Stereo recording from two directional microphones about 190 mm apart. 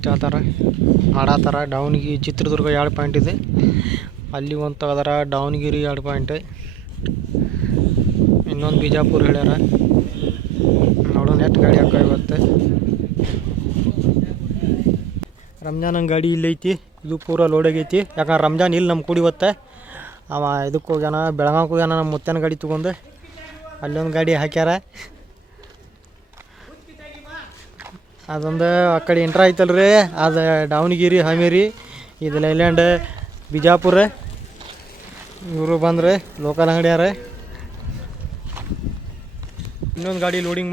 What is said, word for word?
ಆ ಥರ ಆಡಾತಾರ. ದಾವಣಗೆರೆ ಚಿತ್ರದುರ್ಗ ಎರಡು ಪಾಯಿಂಟ್ ಇದೆ, ಅಲ್ಲಿ ಒಂದು ತೆಗೆದಾರ. ದಾವಣಗೆರೆ ಎರಡು ಪಾಯಿಂಟ್, ಇನ್ನೊಂದು ಬಿಜಾಪುರ ಹೇಳ್ಯಾರ. ನೋಡೋಣ ಎಷ್ಟು ಗಾಡಿ ಹಾಕೋ ಇವತ್ತು. ರಂಜಾನ್ ಗಾಡಿ ಇಲ್ಲೈತಿ, ಇದು ಪೂರ ಲೋಡ್ ಆಗೈತಿ. ಯಾಕಂದ್ರೆ ರಂಜಾನ್ ಇಲ್ಲಿ ನಮ್ಮ ಕೂಡಿ ಇವತ್ತೆ ಅವ ಇದಕ್ಕೆ ಹೋಗ್ಯಾನ, ಬೆಳಗಾವಿಗೆ ಹೋಗ್ಯಾನ. ನಮ್ಮ ಮುತ್ತನ ಗಾಡಿ ತೊಗೊಂಡು ಅಲ್ಲೊಂದು ಗಾಡಿ ಹಾಕ್ಯಾರ. ಅದೊಂದು ಆ ಕಡೆ ಎಂಟ್ರ ಐತಲ್ಲ ರೀ, ಅದು ದಾವಣಗೆರೆ ಹಾವೇರಿ, ಇದು ಲೈಲ್ಯಾಂಡ್ ಬಿಜಾಪುರ. ಇವರು ಬಂದರೆ ಲೋಕಲ್ ಅಂಗಡಿಯಾರ. ಇನ್ನೊಂದು ಗಾಡಿ ಲೋಡಿಂಗ್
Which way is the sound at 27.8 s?
Centre (ahead or behind).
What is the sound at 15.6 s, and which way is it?
Speech, 45° left (ahead or behind).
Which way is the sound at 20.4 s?
15° right (ahead or behind).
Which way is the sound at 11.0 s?
Centre (ahead or behind).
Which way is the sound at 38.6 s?
10° right (ahead or behind).